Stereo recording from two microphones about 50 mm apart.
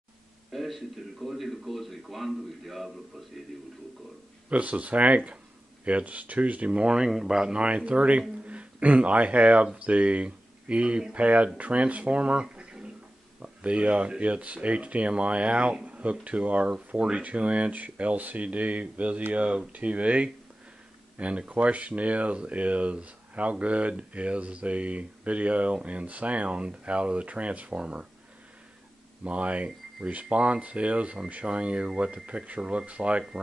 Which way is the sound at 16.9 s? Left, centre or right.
Right.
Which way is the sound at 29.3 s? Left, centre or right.
Right.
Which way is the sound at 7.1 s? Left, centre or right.
Centre.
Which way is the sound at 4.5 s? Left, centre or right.
Right.